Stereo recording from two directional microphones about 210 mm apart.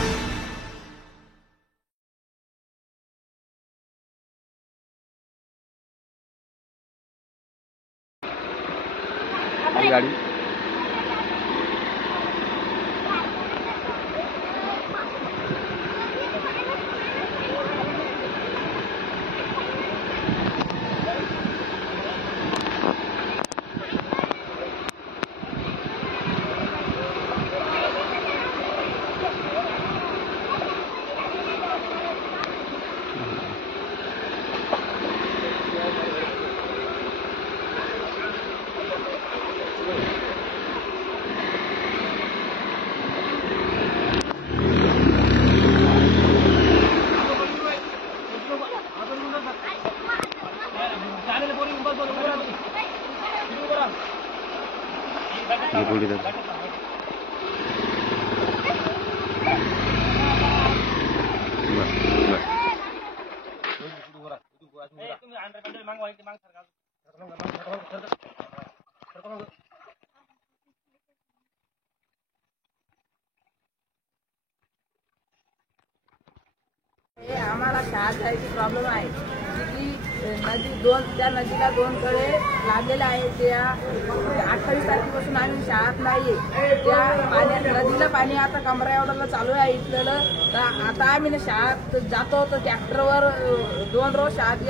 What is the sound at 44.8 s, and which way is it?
Vehicle, 55° left (ahead or behind).